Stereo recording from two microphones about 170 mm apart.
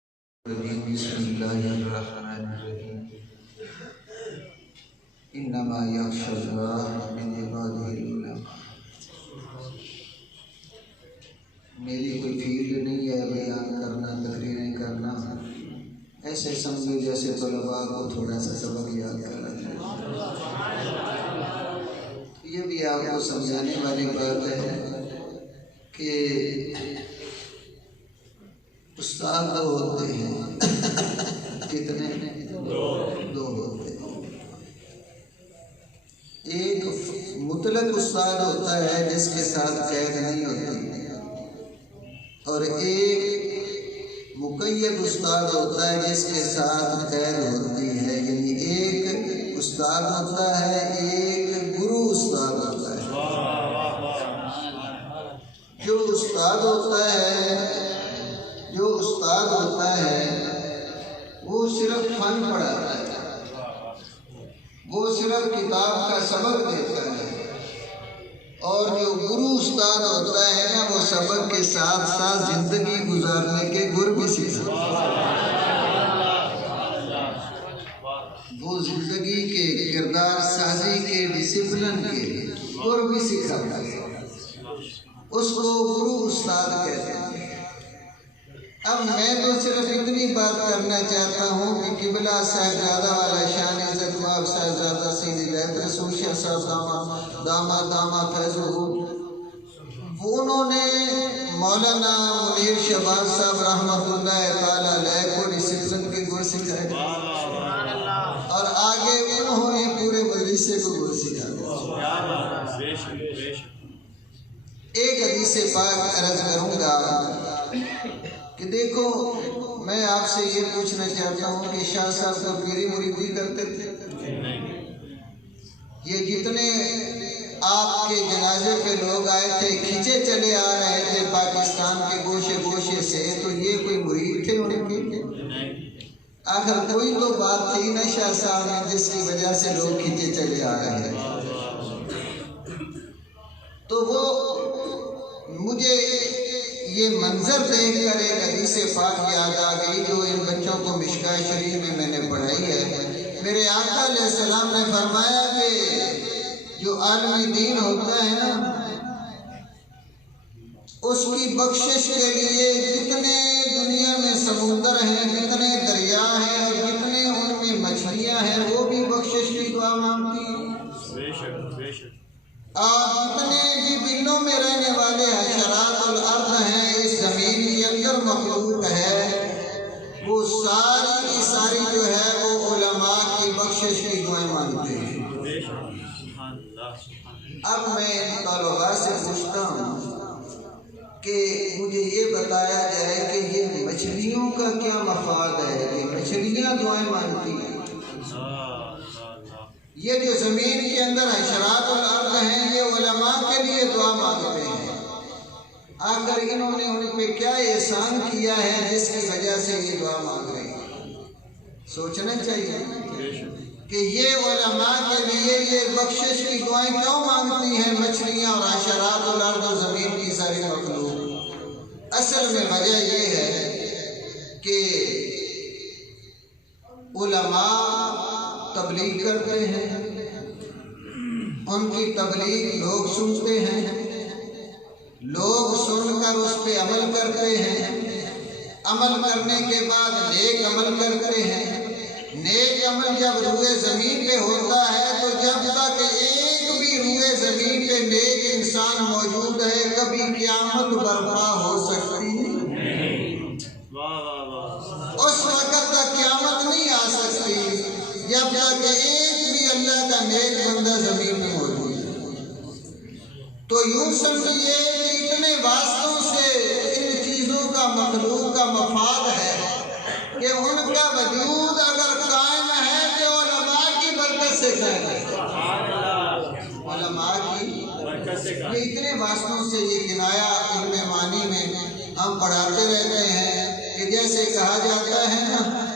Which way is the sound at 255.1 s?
65° left (ahead or behind).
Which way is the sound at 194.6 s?
15° left (ahead or behind).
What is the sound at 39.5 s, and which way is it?
Speech, 70° left (ahead or behind).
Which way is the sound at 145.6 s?
70° left (ahead or behind).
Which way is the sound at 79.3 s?
5° left (ahead or behind).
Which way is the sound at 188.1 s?
70° left (ahead or behind).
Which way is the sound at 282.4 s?
65° left (ahead or behind).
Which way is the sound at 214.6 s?
65° left (ahead or behind).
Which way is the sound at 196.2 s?
70° left (ahead or behind).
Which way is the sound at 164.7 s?
70° left (ahead or behind).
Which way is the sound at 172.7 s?
70° left (ahead or behind).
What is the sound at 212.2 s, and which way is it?
Speech, 65° left (ahead or behind).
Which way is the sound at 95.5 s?
65° left (ahead or behind).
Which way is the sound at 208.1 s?
65° left (ahead or behind).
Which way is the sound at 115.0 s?
65° left (ahead or behind).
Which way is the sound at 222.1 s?
65° left (ahead or behind).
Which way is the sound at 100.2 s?
65° left (ahead or behind).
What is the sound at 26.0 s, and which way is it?
A man's voice, 70° left (ahead or behind).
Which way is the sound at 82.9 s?
70° left (ahead or behind).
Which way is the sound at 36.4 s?
75° left (ahead or behind).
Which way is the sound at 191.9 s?
70° left (ahead or behind).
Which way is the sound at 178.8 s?
70° left (ahead or behind).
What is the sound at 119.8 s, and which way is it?
Speech, 70° left (ahead or behind).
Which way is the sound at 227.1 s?
65° left (ahead or behind).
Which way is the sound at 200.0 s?
65° left (ahead or behind).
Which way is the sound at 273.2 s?
65° left (ahead or behind).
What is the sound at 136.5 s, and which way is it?
Speech, 70° left (ahead or behind).